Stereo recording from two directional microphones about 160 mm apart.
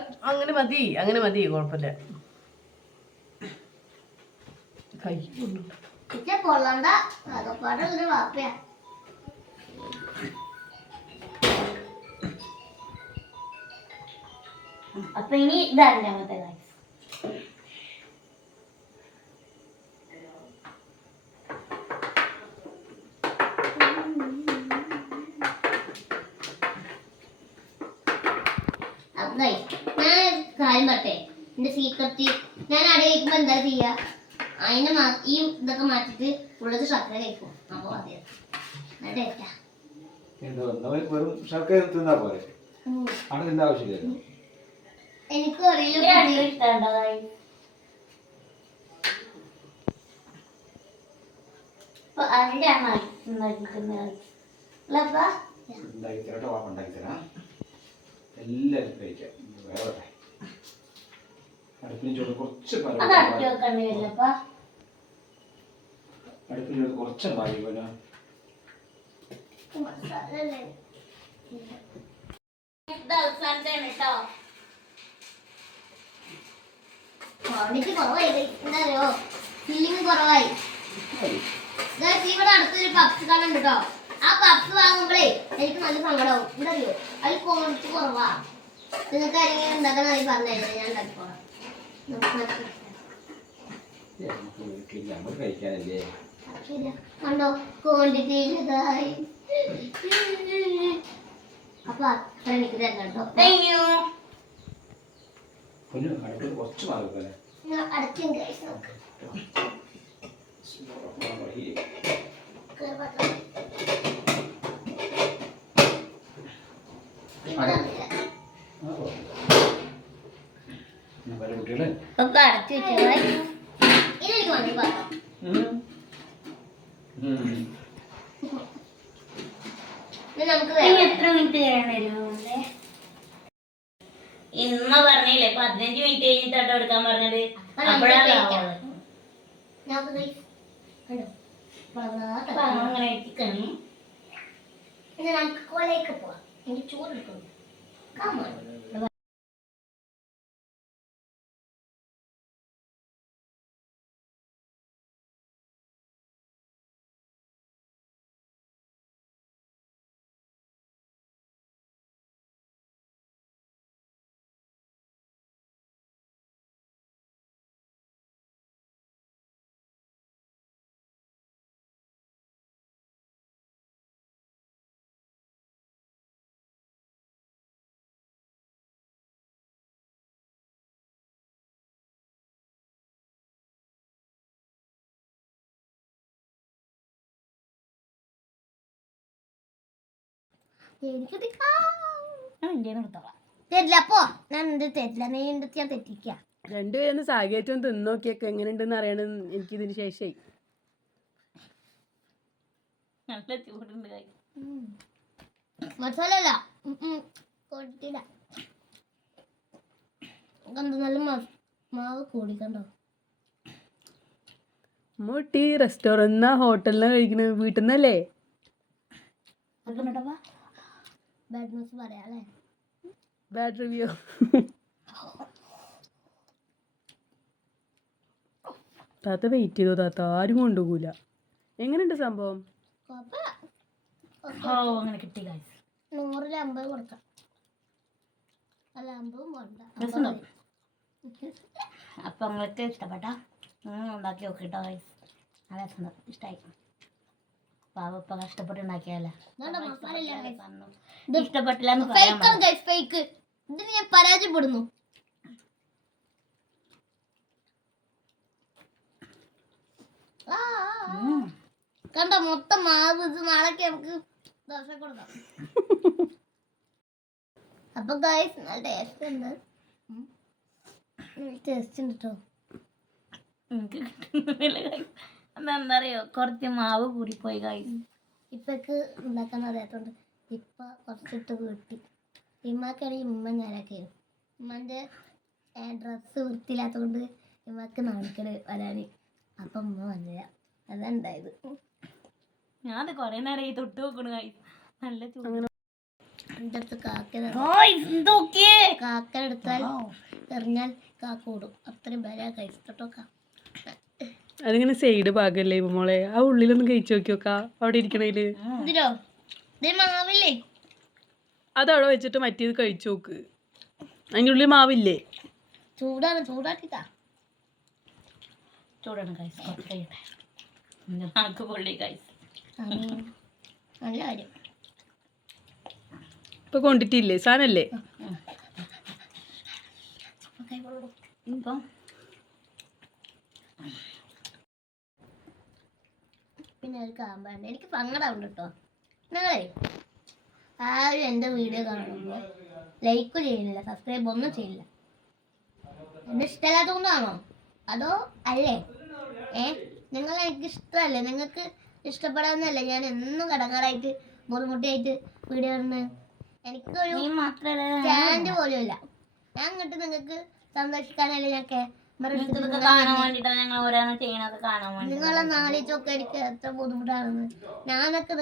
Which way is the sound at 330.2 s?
15° right (ahead or behind).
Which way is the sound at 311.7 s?
5° left (ahead or behind).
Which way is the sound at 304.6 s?
Centre (ahead or behind).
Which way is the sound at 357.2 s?
25° right (ahead or behind).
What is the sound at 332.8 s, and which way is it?
Biting, 15° right (ahead or behind).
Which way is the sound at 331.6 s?
Centre (ahead or behind).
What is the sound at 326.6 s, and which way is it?
Speech, 5° left (ahead or behind).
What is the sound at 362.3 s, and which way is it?
A woman's voice, 20° right (ahead or behind).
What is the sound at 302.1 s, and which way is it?
A woman's voice, 25° right (ahead or behind).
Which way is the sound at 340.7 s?
35° right (ahead or behind).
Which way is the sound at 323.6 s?
20° right (ahead or behind).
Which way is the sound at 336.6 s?
35° right (ahead or behind).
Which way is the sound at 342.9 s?
35° right (ahead or behind).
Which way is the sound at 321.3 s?
5° right (ahead or behind).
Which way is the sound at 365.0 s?
35° right (ahead or behind).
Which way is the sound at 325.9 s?
15° right (ahead or behind).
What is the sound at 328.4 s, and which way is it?
Dog, 15° right (ahead or behind).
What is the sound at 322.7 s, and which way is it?
Speech, centre (ahead or behind).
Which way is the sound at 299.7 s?
10° right (ahead or behind).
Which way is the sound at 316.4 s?
20° right (ahead or behind).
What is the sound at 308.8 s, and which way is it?
A woman's voice, 20° right (ahead or behind).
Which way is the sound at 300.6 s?
Centre (ahead or behind).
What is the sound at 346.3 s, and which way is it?
A woman's voice, 35° right (ahead or behind).